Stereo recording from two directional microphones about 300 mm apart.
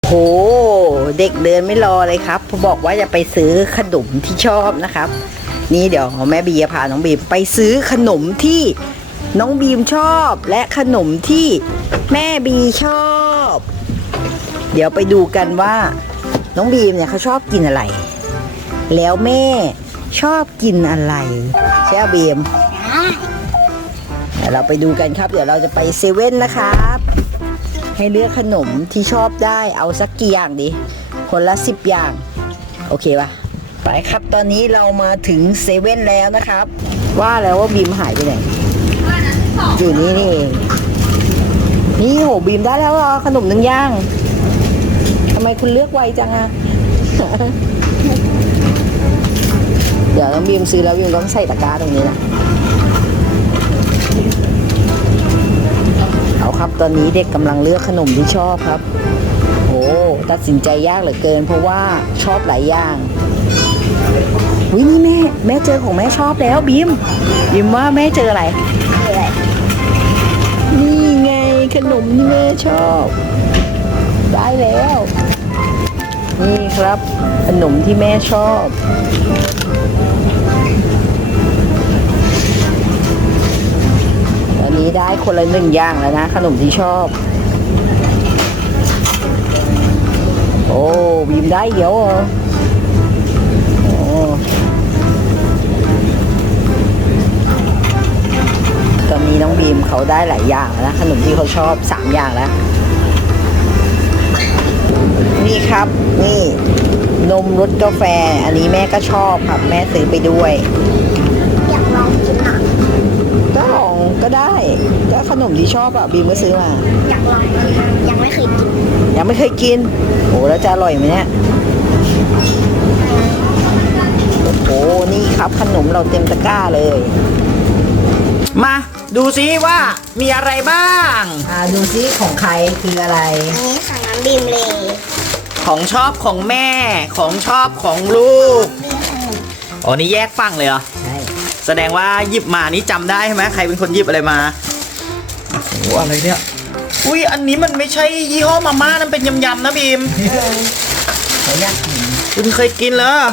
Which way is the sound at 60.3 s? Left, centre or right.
Centre.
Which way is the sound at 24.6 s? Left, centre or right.
Centre.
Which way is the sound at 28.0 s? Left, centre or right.
Centre.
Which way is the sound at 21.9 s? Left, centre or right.
Centre.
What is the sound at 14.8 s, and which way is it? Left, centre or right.
Speech, centre.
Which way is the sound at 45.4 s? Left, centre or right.
Right.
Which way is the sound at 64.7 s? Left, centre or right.
Centre.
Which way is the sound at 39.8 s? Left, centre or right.
Centre.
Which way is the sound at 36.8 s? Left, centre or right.
Centre.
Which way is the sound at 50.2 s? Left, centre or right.
Centre.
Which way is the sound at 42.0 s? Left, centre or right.
Centre.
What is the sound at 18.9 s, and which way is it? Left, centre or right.
Speech, centre.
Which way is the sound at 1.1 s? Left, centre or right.
Centre.